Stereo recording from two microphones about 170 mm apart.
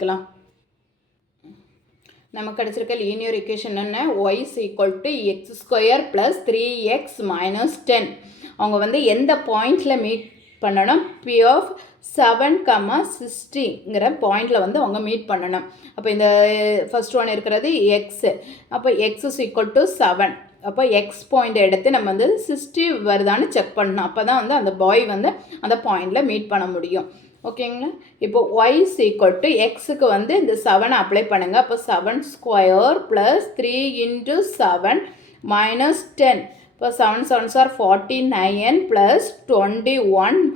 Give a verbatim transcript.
பார்க்கலாம். நமக்கு கிடச்சிருக்க linear equation என்ன? y is equal to x square plus three X minus ten. அவங்க வந்து எந்த பாயிண்டில் மீட் பண்ணணும்? பி ஆஃப் செவன் கமா சிக்ஸ்டிங்கிற பாயிண்டில் வந்து அவங்க மீட் பண்ணணும். அப்போ இந்த ஃபஸ்ட் ஒன் இருக்கிறது எக்ஸு. அப்போ X is equal to seven. அப்போ எக்ஸ் பாயிண்ட் எடுத்து நம்ம வந்து சிக்ஸ்டி வருதான்னு செக் பண்ணணும். அப்போ தான் வந்து அந்த பாய் வந்து அந்த பாயிண்டில் மீட் பண்ண முடியும். ஓகேங்களா? இப்போ y is equal to எக்ஸுக்கு வந்து இந்த செவன் அப்ளை பண்ணுங்கள். அப்போ seven square plus three into seven minus ten. இப்போ seven sevens are forty nine plus twenty one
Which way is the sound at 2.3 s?
45° left (ahead or behind).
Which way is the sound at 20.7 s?
45° left (ahead or behind).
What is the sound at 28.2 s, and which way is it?
A woman's voice, 45° left (ahead or behind).